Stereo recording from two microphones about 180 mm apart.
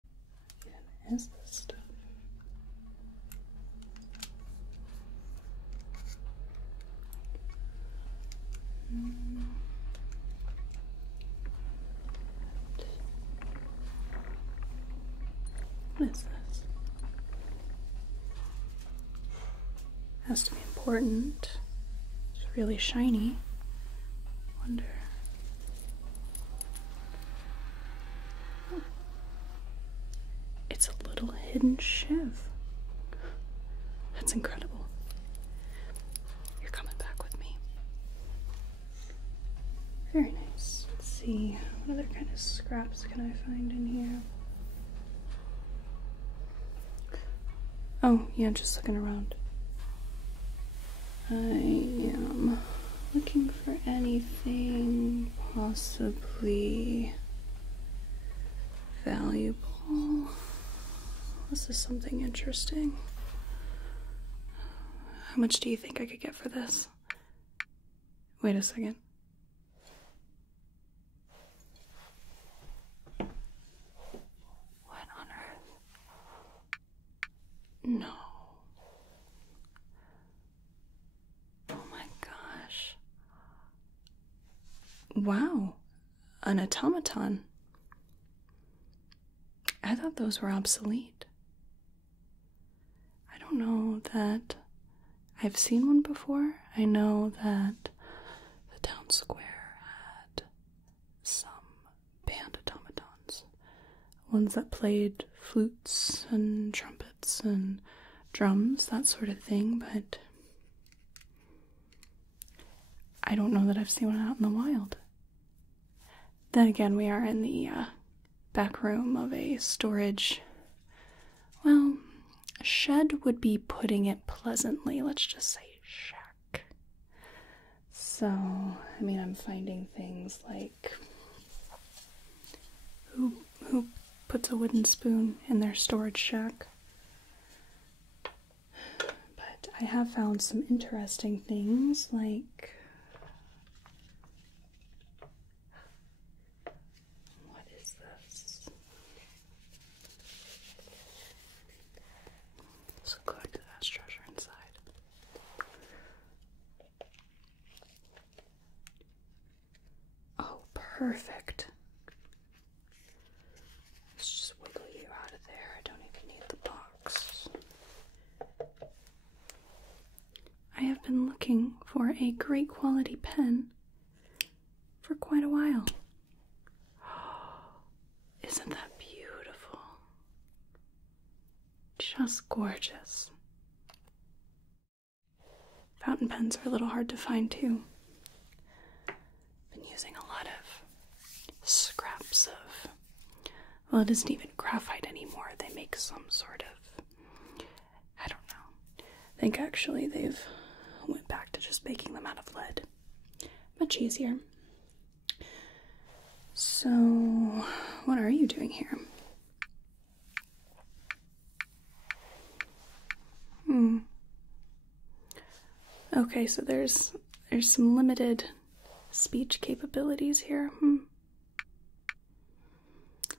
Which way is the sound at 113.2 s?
5° right (ahead or behind).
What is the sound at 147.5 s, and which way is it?
Whispering, 25° left (ahead or behind).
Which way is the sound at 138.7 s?
40° left (ahead or behind).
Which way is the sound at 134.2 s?
10° right (ahead or behind).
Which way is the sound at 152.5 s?
10° right (ahead or behind).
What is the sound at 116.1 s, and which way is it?
A woman's voice, 5° right (ahead or behind).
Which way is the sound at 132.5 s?
5° right (ahead or behind).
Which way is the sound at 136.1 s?
10° left (ahead or behind).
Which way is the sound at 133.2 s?
Centre (ahead or behind).